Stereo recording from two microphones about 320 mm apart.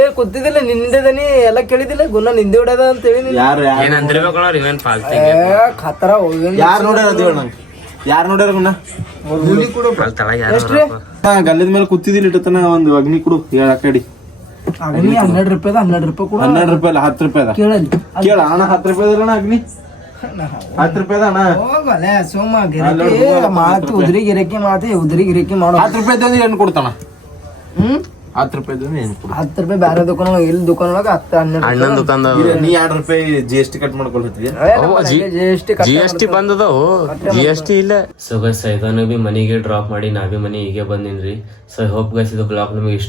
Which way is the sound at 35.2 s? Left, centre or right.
Centre.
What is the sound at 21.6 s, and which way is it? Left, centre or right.
Speech, left.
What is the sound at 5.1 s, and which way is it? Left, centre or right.
A man's voice, centre.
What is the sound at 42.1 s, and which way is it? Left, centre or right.
Speech, centre.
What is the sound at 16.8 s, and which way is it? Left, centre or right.
Speech, centre.